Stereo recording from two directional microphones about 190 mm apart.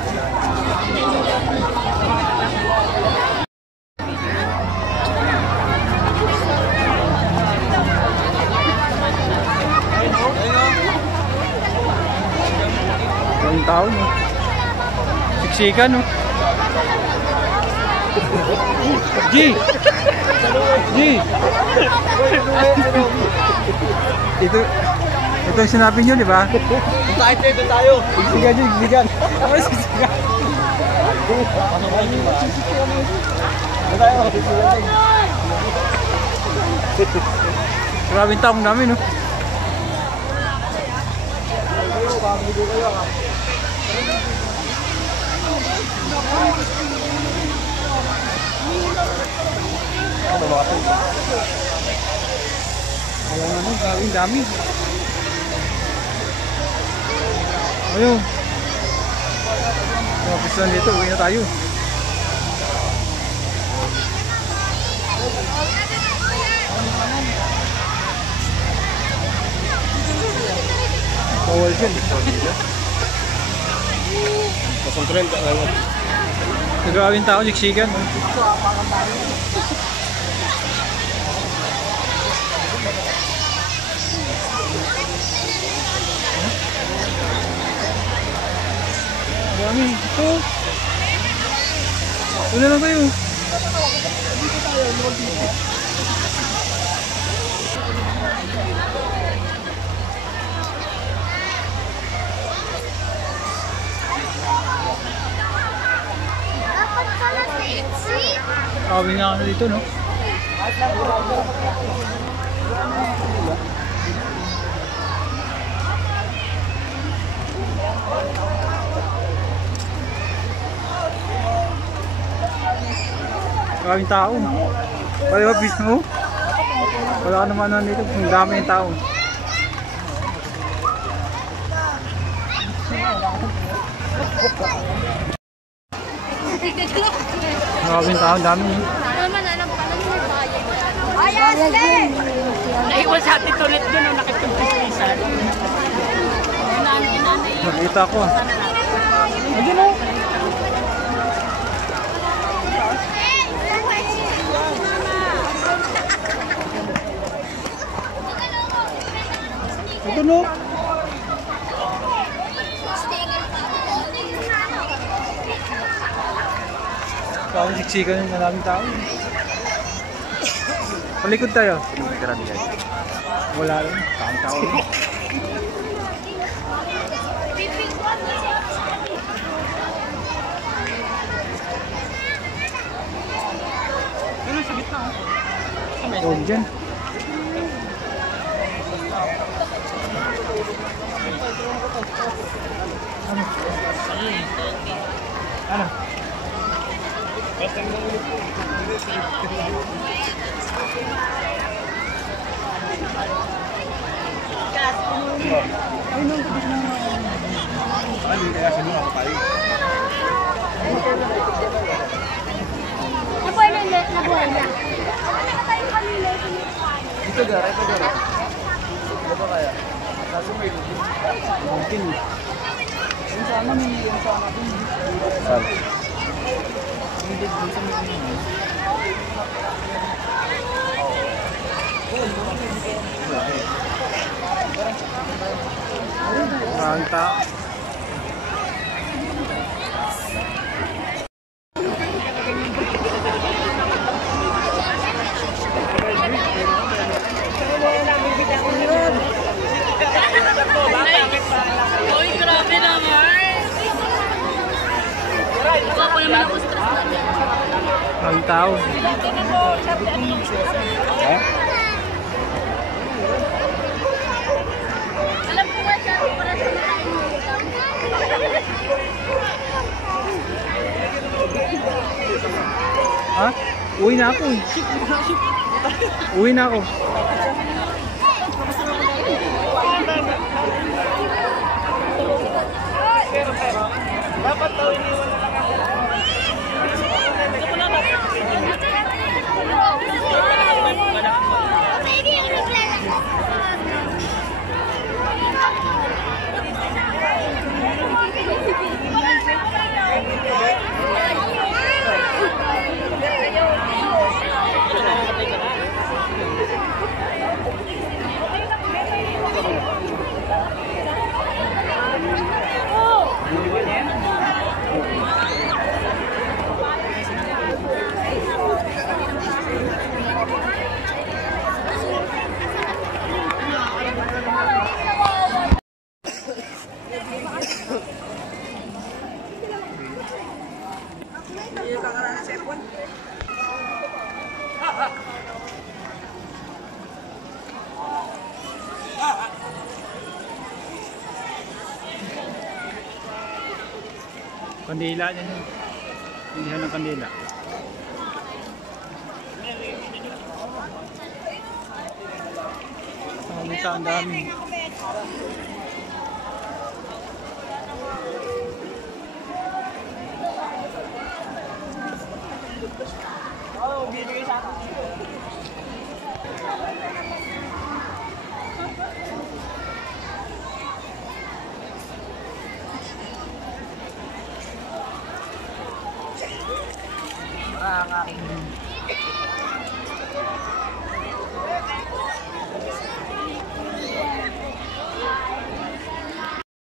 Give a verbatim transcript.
Ang tao, no? Siksikan, no? G! G! Ito, ito yung sinapin nyo, di ba? Tayo, tayo, tayo! Siksikan, G! Siksikan! Ano yung siksikan? Maraming taong namin, no? Ayan ano, gawing dami. Ayun. Mapisan dito, uwi na tayo. Bawal siya. Pasang-trend ka lang. Nagawin tao, siksikan. Dami. Ito. Ito na lang tayo. Dito tayo. Kawin nga ano dito, no? Kawin tao. Pwede ba bis mo? Wala naman naman dito. Ang dami yung tao. Maraming tao, dami yun. Naiwan sa atin ulit doon nung nakipagpipisan. Nakita ko. Ayun o. Ito no. Parang siksikan yung maraming tao. Palikod tayo. Wala lang. Taong tao. Ano sa gitna? Oh, dyan. Ano? Ano? Nabuhay na, nabuhay na. Ito gara, ito gara. Ito kaya? Kaso may luto. Mungkin. Yung sana may yung sana ito. Saan? Hindi, hindi sa mga ano. Mantap. Uy, grabe naman. Ako naman ako stress namin. Ang tao. Eh? Alam ko ba siya para sa mga ha? Uwi na ako. Uwi na ako. Pero pero dapat daw iniwan na lang ako. Kandila niya. Pilihan ng kandila. Mamita ang dami. Oh, bibigay sa akin dito. Ang aking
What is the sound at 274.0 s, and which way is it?
Speech, 15° left (ahead or behind).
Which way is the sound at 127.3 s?
10° left (ahead or behind).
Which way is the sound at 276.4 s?
15° left (ahead or behind).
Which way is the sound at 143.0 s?
5° right (ahead or behind).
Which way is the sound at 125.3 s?
10° left (ahead or behind).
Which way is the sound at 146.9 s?
20° right (ahead or behind).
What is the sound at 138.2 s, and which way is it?
Speech, 15° left (ahead or behind).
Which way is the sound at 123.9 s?
10° left (ahead or behind).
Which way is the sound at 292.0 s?
30° left (ahead or behind).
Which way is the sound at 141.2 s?
60° left (ahead or behind).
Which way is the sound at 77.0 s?
Centre (ahead or behind).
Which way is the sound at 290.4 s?
70° left (ahead or behind).